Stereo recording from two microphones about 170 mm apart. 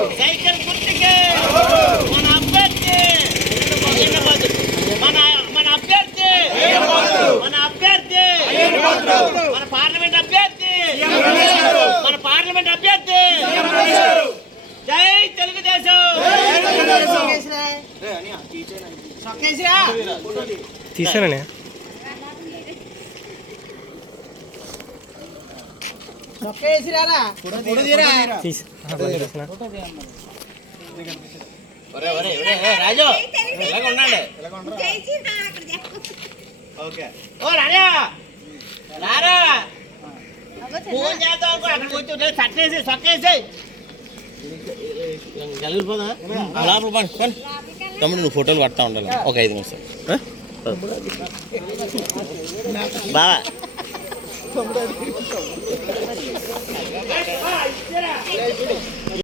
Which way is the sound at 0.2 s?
55° right (ahead or behind).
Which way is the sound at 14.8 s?
10° right (ahead or behind).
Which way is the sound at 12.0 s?
10° right (ahead or behind).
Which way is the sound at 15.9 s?
10° right (ahead or behind).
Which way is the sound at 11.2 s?
10° right (ahead or behind).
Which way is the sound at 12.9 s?
10° right (ahead or behind).